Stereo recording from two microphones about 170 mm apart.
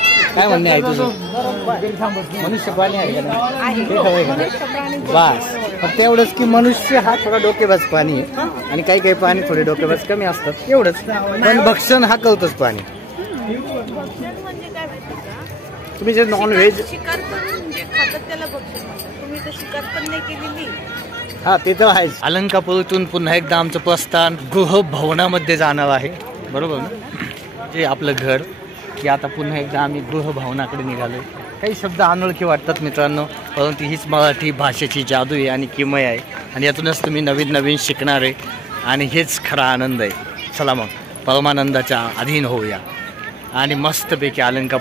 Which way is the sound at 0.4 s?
30° left (ahead or behind).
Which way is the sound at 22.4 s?
Centre (ahead or behind).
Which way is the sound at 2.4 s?
20° left (ahead or behind).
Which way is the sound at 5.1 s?
30° left (ahead or behind).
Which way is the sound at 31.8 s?
10° right (ahead or behind).